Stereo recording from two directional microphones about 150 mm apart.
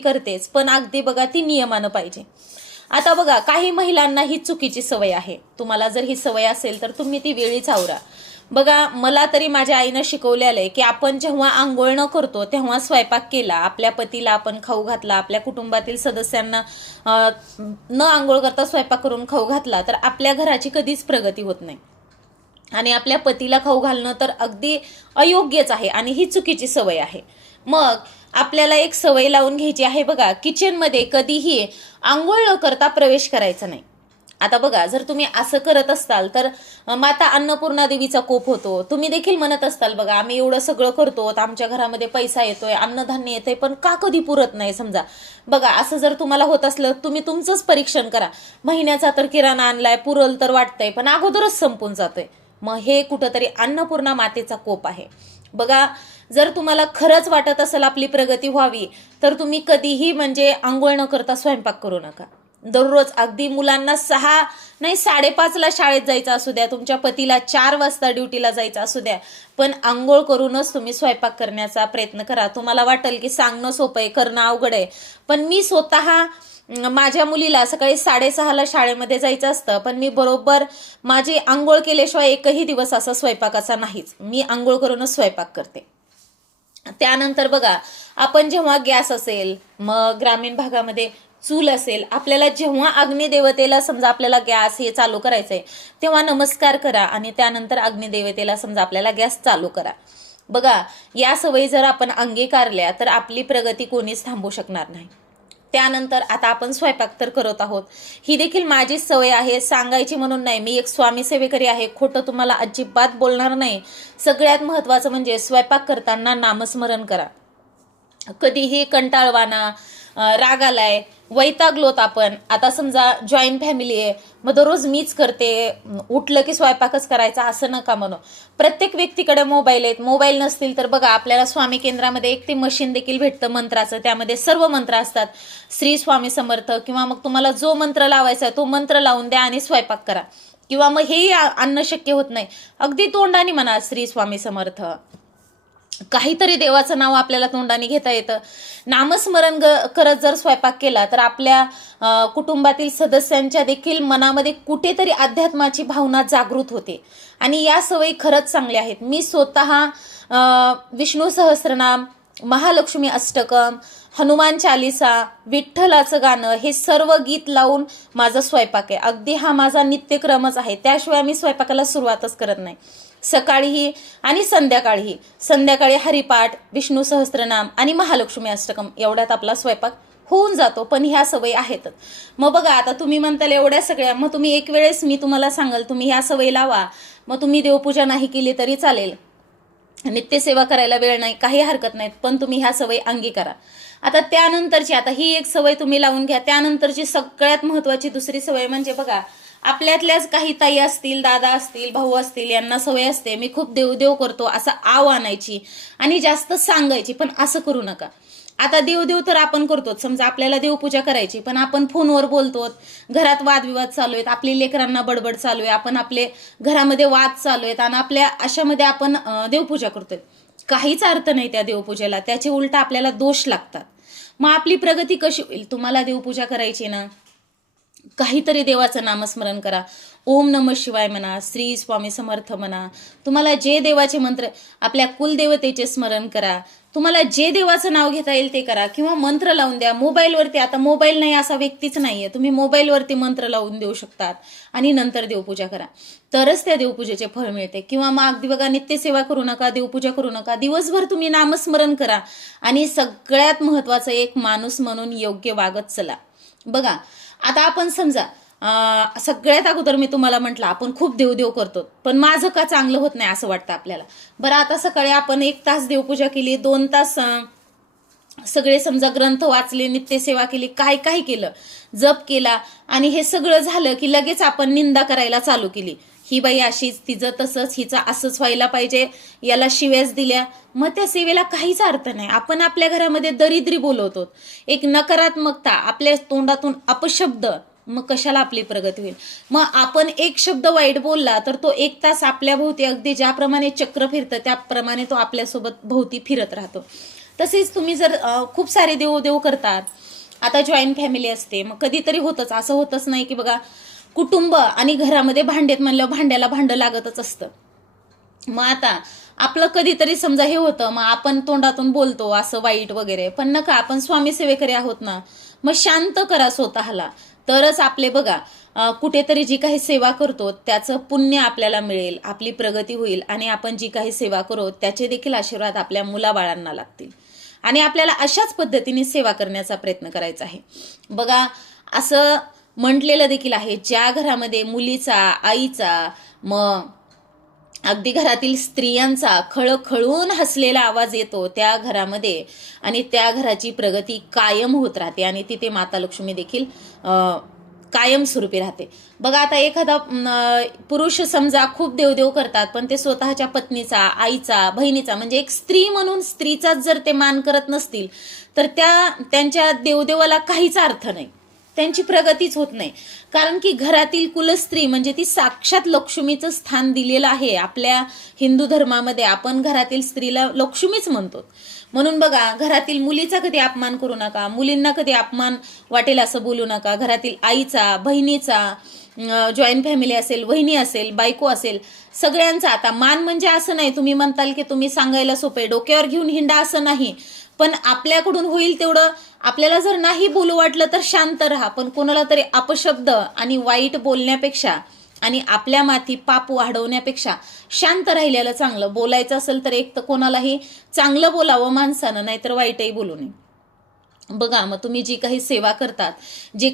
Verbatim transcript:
करतेच, पण अगदी बघा ती नियमानं पाहिजे. आता बघा काही महिलांना ही चुकीची सवय आहे. तुम्हाला जर ही सवय असेल तर तुम्ही ती वेळीच आवरा. बघा मला तरी माझ्या आईनं शिकवलेलं आहे की आपण जेव्हा आंघोळ न करतो तेव्हा स्वयंपाक केला, आपल्या पतीला आपण खाऊ घातला, आपल्या कुटुंबातील सदस्यांना न आंघोळ करता स्वयंपाक करून खाऊ घातला तर आपल्या घराची कधीच प्रगती होत नाही. आणि आपल्या पतीला खाऊ घालणं तर अगदी अयोग्यच आहे आणि ही चुकीची सवय आहे. मग आपल्याला एक सवय लावून घ्यायची आहे बघा, किचनमध्ये कधीही आंघोळ न करता प्रवेश करायचा नाही. आता बघा जर तुम्ही असं करत असताल तर माता अन्नपूर्णा देवीचा कोप होतो. तुम्ही देखील म्हणत असताल बघा आम्ही एवढं सगळं करतो, आमच्या घरामध्ये पैसा येतोय, अन्नधान्य येतंय, पण का कधी पुरत नाही. समजा बघा असं जर तुम्हाला होत असलं तुम्ही तुमचंच परीक्षण करा. महिन्याचा तर किराणा आणलाय, पुरल तर वाटतंय, पण अगोदरच संपून जातोय. मग हे कुठंतरी अन्नपूर्णा मातेचा कोप आहे. बघा जर तुम्हाला खरंच वाटत असेल आपली प्रगती व्हावी तर तुम्ही कधीही म्हणजे आंघोळ न करता स्वयंपाक करू नका. दररोज अगदी मुलांना सहा नाही साडेपाचला शाळेत जायचं असू द्या, तुमच्या पतीला चार वाजता ड्युटीला जायचं असू द्या, पण आंघोळ करूनच तुम्ही स्वयंपाक करण्याचा प्रयत्न करा. तुम्हाला वाटेल की सांगणं सोपं आहे, करणं अवघड आहे, पण मी स्वतः माझ्या मुलीला सकाळी साडेसहाला शाळेमध्ये जायचं असतं, पण मी बरोबर माझी आंघोळ केल्याशिवाय एकही दिवस असा स्वयंपाकाचा नाहीच. मी आंघोळ करूनच स्वयंपाक करते. त्यानंतर बघा आपण जेव्हा गॅस असेल, मग ग्रामीण भागामध्ये चूल असेल, आपल्याला जेव्हा अग्निदेवतेला समजा आपल्याला गॅस हे चालू करायचंय तेव्हा नमस्कार करा आणि त्यानंतर अग्निदेवतेला समजा आपल्याला गॅस चालू करा. बघा या सवयी जर आपण अंगीकारल्या तर आपली प्रगती कोणीच थांबवू शकणार नाही. त्यानंतर आता आपण स्वयंपाक तर करत आहोत, ही देखील माझीच सवय आहे, सांगायची म्हणून नाही. मी एक स्वामी सेवेकरी आहे, खोटं तुम्हाला अजिबात बोलणार नाही. सगळ्यात महत्त्वाचं म्हणजे स्वयंपाक करताना नामस्मरण करा. कधीही कंटाळवाना, राग आलाय, वैतागलोत आपण, आता समजा जॉईंट फॅमिली आहे, मग दररोज मीच करते, उठलं की स्वयंपाकच करायचा असं नका म्हणू. प्रत्येक व्यक्तीकडे मोबाईल आहेत, मोबाईल नसतील तर बघा आपल्याला स्वामी केंद्रामध्ये एक ते मशीन देखील भेटतं मंत्राचं, त्यामध्ये सर्व मंत्र असतात. श्री स्वामी समर्थ किंवा मग तुम्हाला जो मंत्र लावायचा आहे तो मंत्र लावून द्या आणि स्वयंपाक करा. किंवा मग हेही आणणं शक्य होत नाही, अगदी तोंडाने म्हणा श्री स्वामी समर्थ, काहीतरी देवाचं नाव आपल्याला तोंडाने घेता येतं. नामस्मरण करत जर स्वयंपाक केला तर आपल्या कुटुंबातील सदस्यांच्या देखील मनामध्ये कुठेतरी अध्यात्माची भावना जागृत होते आणि या सवयी खरंच चांगल्या आहेत. मी स्वतः विष्णू सहस्रनाम, महालक्ष्मी अष्टकम, हनुमान चालिसा, विठ्ठलाचं गाणं हे सर्व गीत लावून माझा स्वयंपाक आहे. अगदी हा माझा नित्यक्रमच आहे, त्याशिवाय मी स्वयंपाकाला सुरुवातच करत नाही. सकाळीही आणि संध्याकाळीही. संध्याकाळी हरिपाठ, विष्णू सहस्त्रनाम आणि महालक्ष्मी अष्टकम एवढ्यात आपला स्वयंपाक होऊन जातो. पण ह्या सवयी आहेतच. मग बघा आता तुम्ही म्हणताल एवढ्या सगळ्या, मग तुम्ही एक वेळेस मी तुम्हाला सांगाल तुम्ही ह्या सवयी लावा, मग तुम्ही देवपूजा नाही केली तरी चालेल, नित्यसेवा करायला वेळ नाही, काही हरकत नाहीत, पण तुम्ही ह्या सवयी अंगीकारा. आता त्यानंतरची, आता ही एक सवय तुम्ही लावून घ्या. त्यानंतरची सगळ्यात महत्वाची दुसरी सवय म्हणजे बघा आपल्यातल्याच काही ताई असतील, दादा असतील, भाऊ असतील, यांना सवय असते मी खूप देवदेव करतो असं आव आणायची आणि जास्त सांगायची, पण असं करू नका. आता देवदेव तर आपण करतो, समजा आपल्याला देवपूजा करायची, पण आपण फोनवर बोलतो, घरात वादविवाद चालू आहेत, आपल्या लेकरांना बडबड चालू आहे, आपण आपले घरामध्ये वाद चालू आहेत आणि आपल्या अशामध्ये आपण देवपूजा करतोय. काहीच अर्थ नाही त्या देवपूजेला, त्याचे उलट आपल्याला दोष लागतात. मग आपली प्रगती कशी होईल? तुम्हाला देवपूजा करायची ना, काहीतरी देवाचं नामस्मरण करा, ओम नमः शिवाय म्हणा, श्री स्वामी समर्थ म्हणा, तुम्हाला जे देवाचे मंत्र, आपल्या कुलदेवतेचे स्मरण करा, तुम्हाला जे देवाचं नाव घेता येईल ते करा, किंवा मंत्र लावून द्या मोबाईलवरती. आता मोबाईल नाही असा व्यक्तीच नाहीये, तुम्ही मोबाईलवरती मंत्र लावून देऊ शकतात आणि नंतर देवपूजा करा, तरच त्या देवपूजेचे फळ मिळते. किंवा मग अगदी बघा, नित्यसेवा करू नका, देवपूजा करू नका, दिवसभर तुम्ही नामस्मरण करा आणि सगळ्यात महत्वाचं एक माणूस म्हणून योग्य वागत चला. बघा आता आपण समजा सगळ्यात अगोदर मी तुम्हाला म्हटलं आपण खूप देवदेव करतो, पण माझं का चांगलं होत नाही असं वाटतं आपल्याला. बरं आता सकाळी आपण एक तास देवपूजा केली, दोन तास सगळे समजा ग्रंथ वाचले, नित्यसेवा केली, काय काय केलं, जप केला, आणि हे सगळं झालं की लगेच आपण निंदा करायला चालू केली, ही बाई अशीच, तिचं तसंच, हिचं असंच व्हायला पाहिजे, याला शिव्याच दिल्या. मग त्या सेवेला काहीच अर्थ नाही. आपण आपल्या घरामध्ये दरिद्री बोलवतो, एक नकारात्मकता, आपल्या तोंडातून अपशब्द, मग कशाला आपली प्रगती होईल? मग आपण एक शब्द वाईट बोलला तर तो एक तास आपल्या भोवती अगदी ज्याप्रमाणे चक्र फिरतं त्याप्रमाणे तो आपल्यासोबत भोवती फिरत राहतो. तसेच तुम्ही जर खूप सारे देव देव करतात, आता जॉईंट फॅमिली असते, मग कधीतरी होतच, असं होतच नाही की बघा कुटुंब आणि घरामध्ये भांडेत म्हणलं भांड्याला भांडं लागतच असतं. मग आता आपलं कधीतरी समजा हे होतं, मग आपण तोंडातून बोलतो असं वाईट वगैरे, पण नका, आपण स्वामी सेवेकरी आहोत ना, मग शांत करा स्वतःला, तरच आपले बघा कुठेतरी जी काही सेवा करतो त्याचं पुण्य आपल्याला मिळेल, आपली प्रगती होईल, आणि आपण जी काही सेवा करू त्याचे देखील आशीर्वाद आपल्या मुलाबाळांना लागतील. आणि आपल्याला अशाच पद्धतीने सेवा करण्याचा प्रयत्न करायचा आहे. बघा असं म्हटलेलं देखील आहे, ज्या घरामध्ये मुलीचा, आईचा, मग अगदी घरातील स्त्रियांचा खळखळून हसलेला आवाज येतो त्या घरामध्ये, आणि त्या घराची प्रगती कायम होत राहते, आणि तिथे माता लक्ष्मी देखील कायमस्वरूपी राहते. बघा आता एखादा पुरुष समजा खूप देवदेव करतात, पण ते स्वतःच्या पत्नीचा, आईचा, बहिणीचा, म्हणजे एक स्त्री म्हणून स्त्रीचाच जर ते मान करत नसतील तर त्या त्यांच्या देवदेवाला काहीच अर्थ नाही, त्यांची प्रगतीच होत नाही. कारण की घरातील कुलस्त्री म्हणजे ती साक्षात लक्ष्मीचं स्थान दिलेलं आहे. आपल्या हिंदू धर्मामध्ये आपण घरातील स्त्रीला लक्ष्मीच म्हणतो. म्हणून बघा, घरातील मुलीचा कधी अपमान करू नका, मुलींना कधी अपमान वाटेल असं बोलू नका. घरातील आईचा, बहिणीचा, जॉईंट फॅमिली असेल, वहिनी असेल, बायको असेल, सगळ्यांचा. आता मान म्हणजे असं नाही तुम्ही म्हणताल की तुम्ही सांगायला सोपे, डोक्यावर घेऊन हिंडा असं नाही, पण आपल्याकडून होईल तेवढं. आपल्याला जर नाही बोलू वाटलं तर शांत राहा, पण कोणाला तरी अपशब्द आणि वाईट बोलण्यापेक्षा आणि आपल्या माथी पाप वाढवण्यापेक्षा शांत राहिलेलं चांगलं. बोलायचं असेल तर एक तर कोणालाही चांगलं बोलावं माणसानं, नाहीतर वाईटही बोलू नये. बघा मग तुम्ही जी काही सेवा करतात, जे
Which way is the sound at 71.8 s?
45° right (ahead or behind).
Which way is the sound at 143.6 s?
40° right (ahead or behind).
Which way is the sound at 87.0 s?
50° right (ahead or behind).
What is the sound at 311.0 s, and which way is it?
A woman's voice, 40° right (ahead or behind).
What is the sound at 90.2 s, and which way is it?
A woman's voice, 50° right (ahead or behind).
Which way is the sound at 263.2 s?
45° right (ahead or behind).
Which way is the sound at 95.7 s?
40° right (ahead or behind).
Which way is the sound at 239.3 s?
60° right (ahead or behind).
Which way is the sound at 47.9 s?
40° right (ahead or behind).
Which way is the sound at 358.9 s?
45° right (ahead or behind).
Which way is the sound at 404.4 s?
40° right (ahead or behind).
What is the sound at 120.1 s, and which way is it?
A woman's voice, 40° right (ahead or behind).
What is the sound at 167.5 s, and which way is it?
A woman's voice, 35° right (ahead or behind).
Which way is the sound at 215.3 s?
45° right (ahead or behind).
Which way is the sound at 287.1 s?
40° right (ahead or behind).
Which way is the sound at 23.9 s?
40° right (ahead or behind).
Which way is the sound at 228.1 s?
45° right (ahead or behind).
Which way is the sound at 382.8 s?
45° right (ahead or behind).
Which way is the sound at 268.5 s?
45° right (ahead or behind).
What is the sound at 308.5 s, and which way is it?
A woman's voice, 45° right (ahead or behind).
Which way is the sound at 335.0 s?
50° right (ahead or behind).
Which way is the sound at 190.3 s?
40° right (ahead or behind).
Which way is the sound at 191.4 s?
45° right (ahead or behind).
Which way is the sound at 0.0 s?
40° right (ahead or behind).